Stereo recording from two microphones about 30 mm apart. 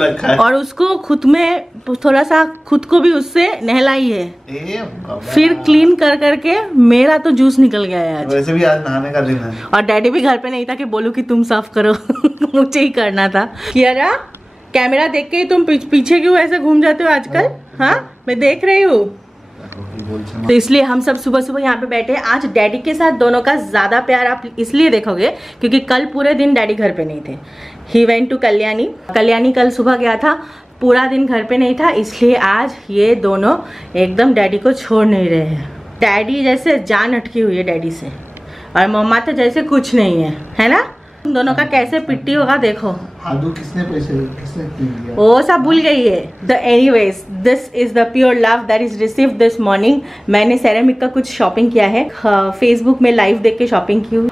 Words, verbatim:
और उसको खुद में थोड़ा सा खुद को भी उससे नहलाई है, फिर क्लीन कर करके मेरा तो जूस निकल गया है आज। वैसे भी आज नहाने का दिन है और डैडी भी घर पे नहीं था कि बोलूं कि तुम साफ करो मुझे ही करना था। कियारा कैमरा देख के ही तुम पीछे क्यों ऐसे घूम जाते हो आजकल? हाँ मैं देख रही हूँ। तो इसलिए हम सब सुबह सुबह यहाँ पे बैठे हैं। आज डैडी के साथ दोनों का ज्यादा प्यार आप इसलिए देखोगे क्योंकि कल पूरे दिन डैडी घर पे नहीं थे। He went to Kalyani. Kalyani कल सुबह गया था, पूरा दिन घर पे नहीं था, इसलिए आज ये दोनों एकदम डैडी को छोड़ नहीं रहे हैं। डैडी जैसे जान अटकी हुई है डैडी से और मम्मा तो जैसे कुछ नहीं है, है ना? तुम दोनों का कैसे पिट्टी होगा देखो। किसने पैसे किसने दिया? वो सब भूल गई है। The anyways this is the pure love that is received this morning. मैंने सेरेमिक का कुछ शॉपिंग किया है, फेसबुक में लाइव देख के शॉपिंग की।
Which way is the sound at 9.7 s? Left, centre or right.
Centre.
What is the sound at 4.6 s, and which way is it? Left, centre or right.
A man's voice, centre.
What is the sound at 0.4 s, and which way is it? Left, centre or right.
A woman's voice, centre.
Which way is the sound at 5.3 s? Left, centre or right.
Centre.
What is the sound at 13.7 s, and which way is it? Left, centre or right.
A woman's voice, right.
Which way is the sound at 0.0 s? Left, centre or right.
Centre.